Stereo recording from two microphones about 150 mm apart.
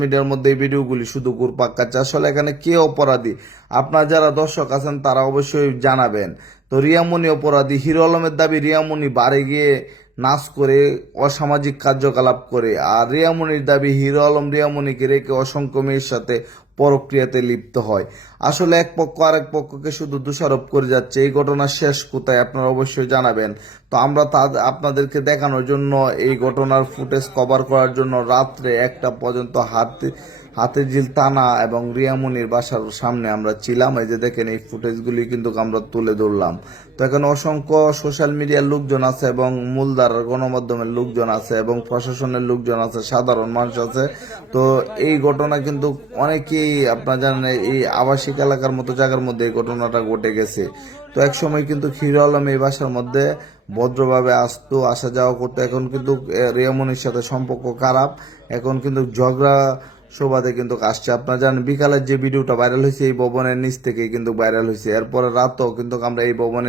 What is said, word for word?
মিডিয়ার মধ্যে এই ভিডিওগুলি শুধু ঘুরপাক খাচ্ছে। আসলে এখানে কে অপরাধী আপনার যারা দর্শক আছেন তারা অবশ্যই জানাবেন। তো রিয়ামণি অপরাধী, হিরো আলমের দাবি রিয়ামণি বারে গিয়ে নাচ করে অসামাজিক কার্যকলাপ করে, আর রিয়ামণির দাবি হিরো আলম রিয়ামণিকে রেখে অসংখ্য মেয়ের সাথে পরক্রিয়াতে লিপ্ত হয়। আসলে এক পক্ষ আরেক পক্ষকে শুধু দোষারোপ করে যাচ্ছে। এই ঘটনার শেষ কোথায় আপনারা অবশ্যই জানাবেন। তো আমরা তা আপনাদেরকে দেখানোর জন্য এই ঘটনার ফুটেজ কভার করার জন্য রাত্রে একটা পর্যন্ত হাতে হাতিঝিল থানা এবং রিয়ামণির বাসার সামনে আমরা ছিলাম। এই যে দেখেন এই ফুটেজগুলি কিন্তু আমরা তুলে ধরলাম। তো এখানে অসংখ্য সোশ্যাল মিডিয়ার লোকজন আছে এবং মূলধারার গণমাধ্যমের লোকজন আছে এবং প্রশাসনের লোকজন আছে, সাধারণ মানুষ আছে। তো এই ঘটনা কিন্তু অনেকেই আপনারা জানেন এই আবাসিক এলাকার মতো জায়গার মধ্যে এই ঘটনাটা ঘটে গেছে। তো এক সময় কিন্তু হিরো আলম এই বাসার মধ্যে ভদ্রভাবে আসতো, আসা যাওয়া করতো। এখন কিন্তু রিয়ামণির সাথে সম্পর্ক খারাপ, এখন কিন্তু ঝগড়া শোভাতে কিন্তু আসছে। আপনারা জানেন বিকালের যে ভিডিওটা ভাইরাল হয়েছে এই ভবনের নিচ থেকে কিন্তু ভাইরাল হয়েছে। এরপরে রাতও কিন্তু আমরা এই ভবনে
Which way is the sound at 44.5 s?
20° right (ahead or behind).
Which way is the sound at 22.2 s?
30° right (ahead or behind).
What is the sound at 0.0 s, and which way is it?
Speech, 25° right (ahead or behind).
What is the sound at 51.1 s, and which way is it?
Speech, 20° right (ahead or behind).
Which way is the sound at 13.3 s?
15° right (ahead or behind).